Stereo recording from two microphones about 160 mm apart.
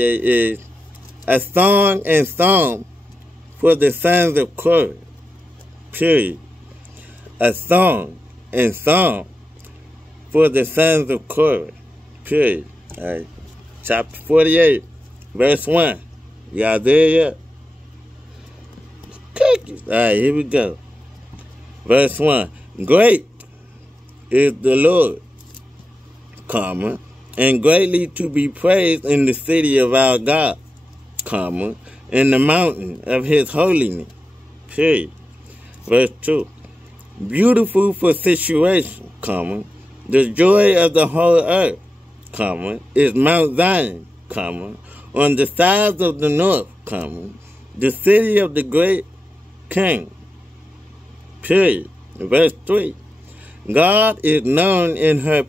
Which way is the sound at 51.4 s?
10° right (ahead or behind).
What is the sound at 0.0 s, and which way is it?
A man's voice, 10° right (ahead or behind).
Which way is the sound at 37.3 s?
10° right (ahead or behind).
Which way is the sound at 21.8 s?
10° right (ahead or behind).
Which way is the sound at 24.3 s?
10° right (ahead or behind).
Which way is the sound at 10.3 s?
10° right (ahead or behind).